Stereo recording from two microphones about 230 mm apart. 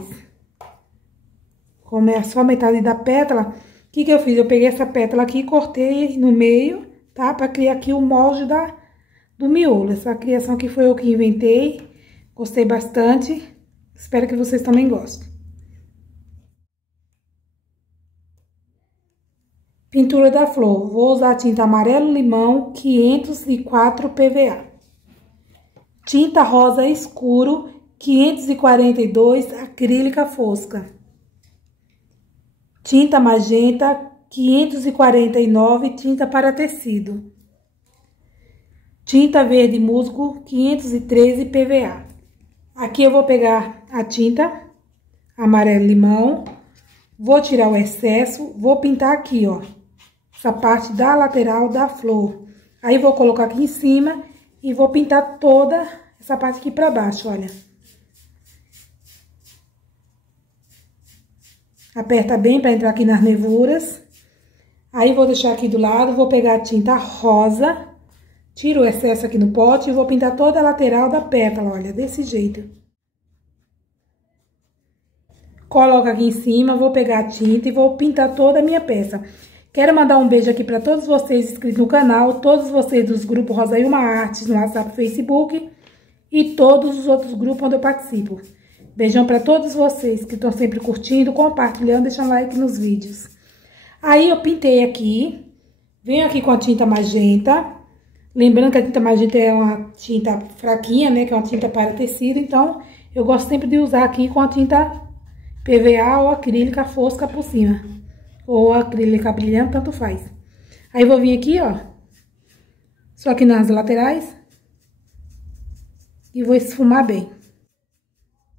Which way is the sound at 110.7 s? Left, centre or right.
Centre.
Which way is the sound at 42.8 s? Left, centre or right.
Right.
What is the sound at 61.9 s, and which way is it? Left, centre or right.
A woman's voice, centre.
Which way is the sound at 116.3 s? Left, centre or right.
Centre.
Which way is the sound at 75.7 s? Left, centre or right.
Centre.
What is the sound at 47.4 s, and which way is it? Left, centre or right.
A woman's voice, centre.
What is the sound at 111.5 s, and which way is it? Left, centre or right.
A woman's voice, centre.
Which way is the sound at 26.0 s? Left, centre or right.
Centre.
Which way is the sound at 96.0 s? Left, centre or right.
Right.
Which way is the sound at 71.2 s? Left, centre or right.
Centre.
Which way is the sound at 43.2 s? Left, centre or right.
Centre.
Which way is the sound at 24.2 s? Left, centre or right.
Centre.